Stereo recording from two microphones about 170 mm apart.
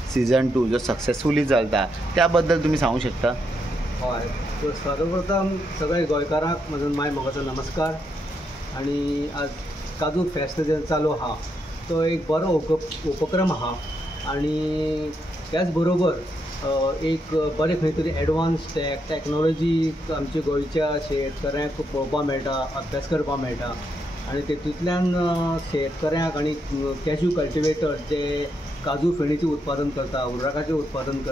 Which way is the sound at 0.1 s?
Centre (ahead or behind).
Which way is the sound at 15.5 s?
25° left (ahead or behind).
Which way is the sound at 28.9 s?
25° left (ahead or behind).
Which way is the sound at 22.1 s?
25° left (ahead or behind).